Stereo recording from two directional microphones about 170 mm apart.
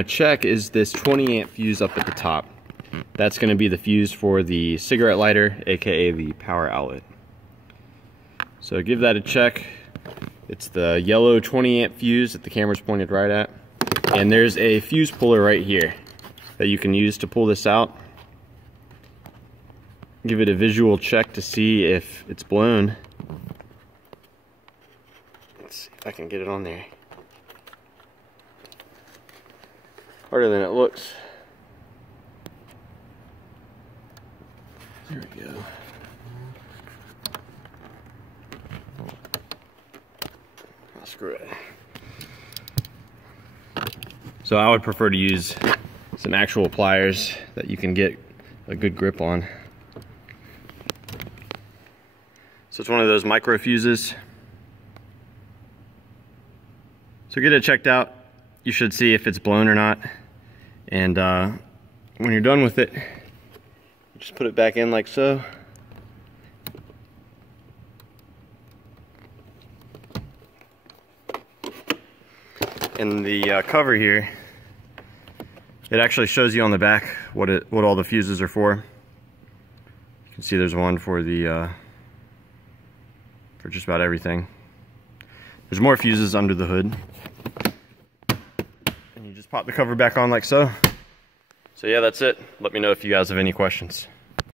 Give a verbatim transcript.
Check is this twenty amp fuse up at the top. That's going to be the fuse for the cigarette lighter, aka the power outlet. So give that a check. It's the yellow twenty amp fuse that the camera's pointed right at. And there's a fuse puller right here that you can use to pull this out. Give it a visual check to see if it's blown. Let's see if I can get it on there. Harder than it looks. There we go. Oh, screw it. So I would prefer to use some actual pliers that you can get a good grip on. So it's one of those micro fuses. So get it checked out. You should see if it's blown or not. And uh, when you're done with it, just put it back in like so. And the uh, cover here, it actually shows you on the back what it what all the fuses are for. You can see there's one for the uh, for just about everything. There's more fuses under the hood. And you just pop the cover back on like so. So yeah, that's it. Let me know if you guys have any questions.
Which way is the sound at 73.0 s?
10° left (ahead or behind).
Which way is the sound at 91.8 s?
5° left (ahead or behind).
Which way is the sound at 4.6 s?
Centre (ahead or behind).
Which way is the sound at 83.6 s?
15° left (ahead or behind).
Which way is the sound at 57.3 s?
10° left (ahead or behind).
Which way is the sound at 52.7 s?
15° left (ahead or behind).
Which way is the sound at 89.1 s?
15° left (ahead or behind).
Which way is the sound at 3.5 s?
50° left (ahead or behind).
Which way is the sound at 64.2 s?
Centre (ahead or behind).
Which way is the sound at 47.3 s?
Centre (ahead or behind).